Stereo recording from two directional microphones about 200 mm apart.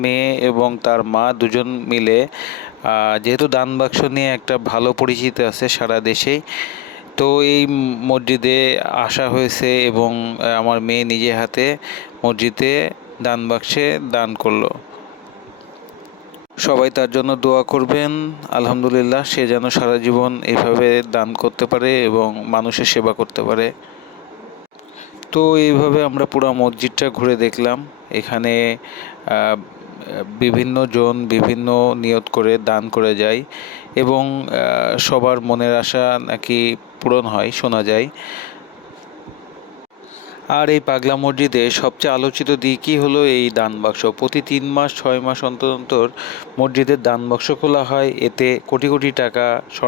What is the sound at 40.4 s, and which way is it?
Speech, 50° left (ahead or behind).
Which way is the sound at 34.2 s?
35° left (ahead or behind).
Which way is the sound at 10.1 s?
35° left (ahead or behind).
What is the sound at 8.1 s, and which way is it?
Speech, 50° left (ahead or behind).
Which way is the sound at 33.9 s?
50° left (ahead or behind).